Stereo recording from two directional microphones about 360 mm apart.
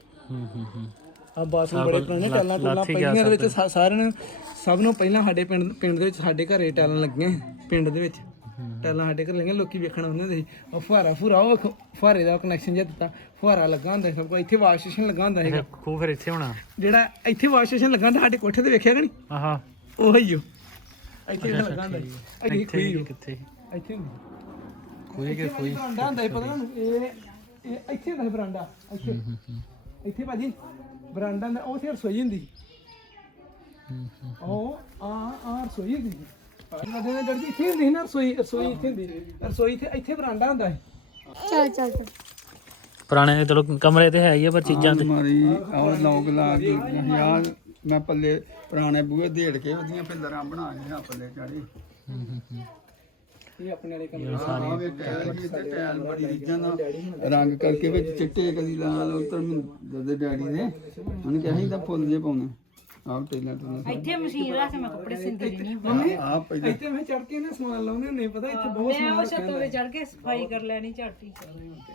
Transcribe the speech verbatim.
ਆ ਬਾਥਰੂਮ ਬੜੇ ਪੁਰਾਣੇ, ਟੈਲਾਂ ਟੂਲਾਂ ਪਈਆਂ ਦੇ ਵਿੱਚ ਸਾਰਿਆਂ ਨੂੰ, ਸਭ ਨੂੰ ਪਹਿਲਾਂ ਸਾਡੇ ਪਿੰਡ ਪਿੰਡ ਦੇ ਵਿੱਚ ਸਾਡੇ ਘਰੇ ਟੈਲਾਂ ਲੱਗੀਆਂ, ਪਿੰਡ ਦੇ ਵਿੱਚ ਟੈਲਾਂ ਸਾਡੇ ਘਰ ਲੱਗੀਆਂ, ਲੋਕੀ ਵੇਖਣ ਆਉਂਦੇ ਹੁੰਦੇ ਸੀ। ਉਹ ਫੁਹਾਰਾ ਫੁਹਾਰਾ ਉਹ ਫੁਹਾਰੇ ਦਾ ਕਨੈਕਸ਼ਨ ਜਿਹਾ ਦਿੱਤਾ, ਫੁਹਾਰਾ ਲੱਗਾ ਹੁੰਦਾ ਸਭ ਕੁਝ। ਇੱਥੇ ਵਾਸ਼ ਸਟੇਸ਼ਨ ਲੱਗਾ ਹੁੰਦਾ ਸੀਗਾ, ਖੂਹ ਫਿਰ ਇੱਥੇ ਹੋਣਾ ਜਿਹੜਾ ਇੱਥੇ ਵਾਸ਼ ਸਟੇਸ਼ਨ ਲੱਗਾ ਹੁੰਦਾ ਸਾਡੇ ਕੋਠੇ ਤੇ ਵੇਖਿਆ ਕਿ ਨਹੀਂ? ਆਹਾ ਉਹ ਹੀ ਉਹ ਇੱਥੇ ਲੱਗਾ ਹੁੰਦਾ ਸੀ। ਖੂਹੀ ਕਿੱਥੇ? ਇੱਥੇ ਖੂਹੀ ਕਿ ਖੂਹੀ ਬਰਾਂਡਾ ਹੁੰਦਾ ਸੀ, ਪਤਾ ਤੁਹਾਨੂੰ? ਇਹ ਇਹ ਇੱਥੇ ਹੁੰਦਾ ਸੀ ਬਰਾਂਡਾ, ਇੱਥੇ ਇੱਥੇ ਭਾਜੀ ਬਰਾਂਡਾ ਹੁੰਦਾ, ਉਹ ਤੇ ਰਸੋਈ ਹੁੰਦੀ। ਉਹ ਆ ਆ ਰਸੋਈ ਹੁੰਦੀ ਸੀ ਇੱਥੇ ਹੁੰਦੀ ਸੀ ਨਾ, ਰਸੋਈ ਰਸੋਈ ਇੱਥੇ ਹੁੰਦੀ, ਰਸੋਈ ਇੱਥੇ ਇੱਥੇ ਬਰਾਂਡਾ ਹੁੰਦਾ ਹੈ। ਚੱਲ ਚੱਲ ਚੱਲ ਪੁਰਾਣੇ ਚਲੋ ਕਮਰੇ ਤੇ ਹੈ ਹੀ ਆ, ਪਰ ਚੀਜ਼ਾਂ ਤੇ ਮਾਰੀ ਆਹ ਲੋਕ ਲਾ ਕੇ ਯਾਰ ਮੈਂ ਪੱਲੇ ਪੁਰਾਣੇ ਬੂਹੇ ਢੇੜ ਕੇ ਉਹਦੀਆਂ ਪਿੱਲਰਾਂ ਬਣਾ ਕੇ ਪੱਲੇ ਚਾੜੇ। ਇਹ ਆਪਣੇ ਵਾਲੇ ਕਮਰੇ ਸਾਰੇ ਟਾਇਲ ਵੀ ਤੇ ਟਾਇਲ ਬੜੀ ਰੀਝਾਂ ਨਾਲ ਰੰਗ ਕਰਕੇ ਵਿੱਚ ਚਿੱਟੇ ਕਦੀ ਲਾਲ ਉਤਰ ਦੇ ਡੈਡੀ ਨੇ ਉਹਨੇ ਕਿਹਾ ਸੀ ਤਾਂ ਫੁੱਲ ਜੇ ਪਾਉਣੇ। ਆਹ ਟੇਲਾਂ ਤੋਂ ਇੱਥੇ ਮਸ਼ੀਨ ਰੱਖ ਮੈਂ ਕੱਪੜੇ ਸਿੰਦੀ ਨਹੀਂ ਮੰਮੀ, ਆ ਪਹਿਲਾਂ ਇੱਥੇ ਮੈਂ ਚੜ ਕੇ ਨਾ ਸਮਾਨ ਲਾਉਂਦੇ ਹੁੰਦੇ, ਪਤਾ ਇੱਥੇ ਬਹੁਤ ਸਮਾਨ ਛੱਤਾਂ ਤੇ ਚੜ ਕੇ ਸਫਾਈ ਕਰ ਲੈਣੀ ਝਾਟੀ।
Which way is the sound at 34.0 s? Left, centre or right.
Centre.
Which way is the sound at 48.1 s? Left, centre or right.
Left.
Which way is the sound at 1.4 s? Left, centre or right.
Left.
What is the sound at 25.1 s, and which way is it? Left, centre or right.
Speech, centre.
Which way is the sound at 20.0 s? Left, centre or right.
Left.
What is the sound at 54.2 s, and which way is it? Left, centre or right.
Speech, centre.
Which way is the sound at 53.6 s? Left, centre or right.
Left.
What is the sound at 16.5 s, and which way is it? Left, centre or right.
A man's voice, left.